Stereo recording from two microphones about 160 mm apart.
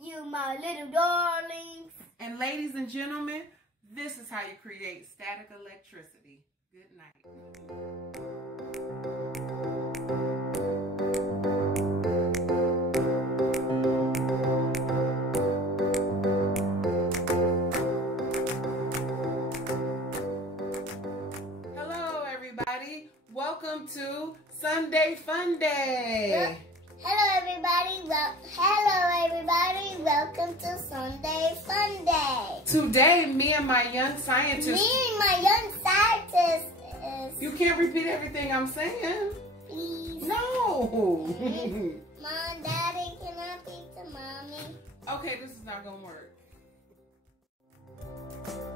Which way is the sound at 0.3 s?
10° right (ahead or behind).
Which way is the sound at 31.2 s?
20° right (ahead or behind).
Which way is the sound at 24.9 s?
5° left (ahead or behind).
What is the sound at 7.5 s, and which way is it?
Music, centre (ahead or behind).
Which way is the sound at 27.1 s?
20° right (ahead or behind).